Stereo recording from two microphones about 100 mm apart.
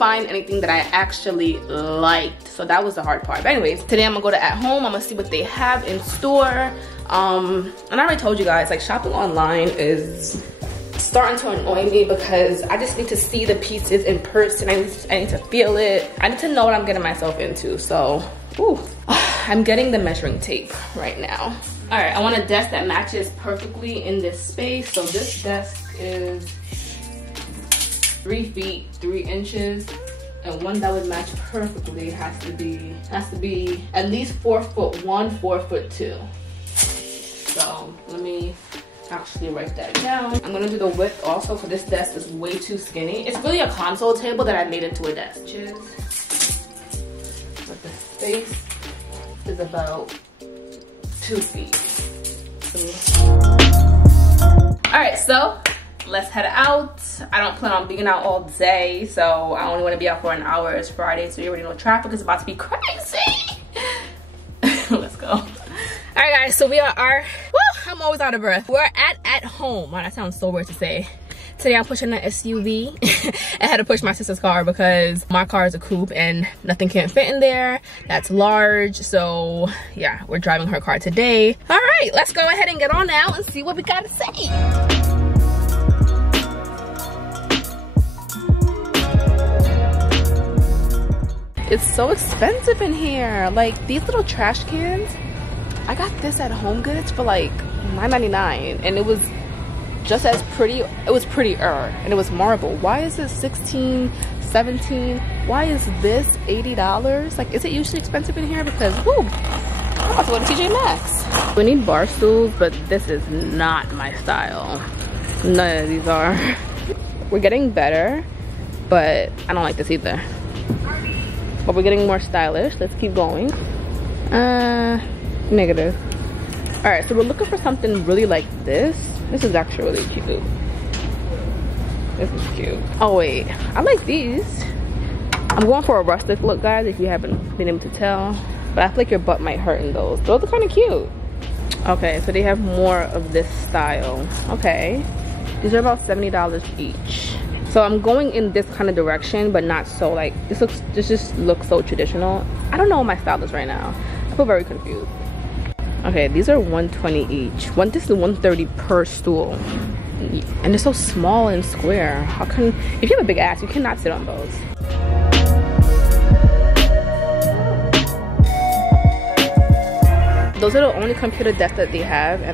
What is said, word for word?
find anything that I actually liked. So that was the hard part. But anyways, today I'm gonna go to At Home. I'm gonna see what they have in store. Um, and I already told you guys, like, shopping online is starting to annoy me because I just need to see the pieces in person. I need to, I need to feel it. I need to know what I'm getting myself into. So, ooh, I'm getting the measuring tape right now. All right, I want a desk that matches perfectly in this space. So this desk is three feet, three inches. And one that would match perfectly has to be, has to be at least four foot one, four foot two. So let me actually write that down. I'm gonna do the width also for this desk is way too skinny. It's really a console table that I made into a desk. But the space is about two feet. So. All right, so let's head out. I don't plan on being out all day, so I only want to be out for an hour. It's Friday, so you already know traffic is about to be crazy. Let's go. All right, guys, so we are, are woo, I'm always out of breath. We're at At Home. Wow, that sounds so weird to say. Today I'm pushing the S U V. I had to push my sister's car because my car is a coupe and nothing can fit in there. That's large. So yeah, we're driving her car today. All right, let's go ahead and get on now and see what we gotta say. It's so expensive in here. Like these little trash cans, I got this at Home Goods for like nine ninety-nine and it was just as pretty. It was prettier and it was marble. Why is it sixteen, seventeen? Why is this eighty dollars? Like, is it usually expensive in here? Because whoo, I'm about to go to T J Maxx. We need bar stools, but this is not my style. None of these are. We're getting better, but I don't like this either. But we're getting more stylish. Let's keep going. Uh, negative. All right, so we're looking for something really like this. This is actually really cute. This is cute. Oh wait, I like these. I'm going for a rustic look, guys, if you haven't been able to tell. But I feel like your butt might hurt in those. Those are kind of cute. Okay, so they have more of this style. Okay, these are about seventy dollars each. So I'm going in this kind of direction, but not so like, this looks, this just looks so traditional. I don't know what my style is right now. I feel very confused. Okay, these are one twenty each. One, this is one thirty per stool. And they're so small and square. How can, if you have a big ass, you cannot sit on those. Those are the only computer desks that they have. And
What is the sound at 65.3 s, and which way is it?
A woman's voice, 10° left (ahead or behind).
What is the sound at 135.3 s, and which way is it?
Speech, 10° left (ahead or behind).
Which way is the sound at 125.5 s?
5° left (ahead or behind).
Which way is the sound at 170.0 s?
Centre (ahead or behind).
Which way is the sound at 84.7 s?
Centre (ahead or behind).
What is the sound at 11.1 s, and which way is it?
A woman's voice, 15° left (ahead or behind).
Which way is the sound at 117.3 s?
Centre (ahead or behind).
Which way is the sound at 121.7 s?
15° left (ahead or behind).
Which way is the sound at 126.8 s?
15° left (ahead or behind).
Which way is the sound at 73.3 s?
15° right (ahead or behind).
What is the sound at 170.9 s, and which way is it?
Speech, 10° right (ahead or behind).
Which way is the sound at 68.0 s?
15° right (ahead or behind).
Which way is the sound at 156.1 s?
5° left (ahead or behind).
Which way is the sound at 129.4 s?
15° left (ahead or behind).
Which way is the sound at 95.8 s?
20° left (ahead or behind).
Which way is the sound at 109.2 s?
20° right (ahead or behind).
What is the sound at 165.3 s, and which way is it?
Music, centre (ahead or behind).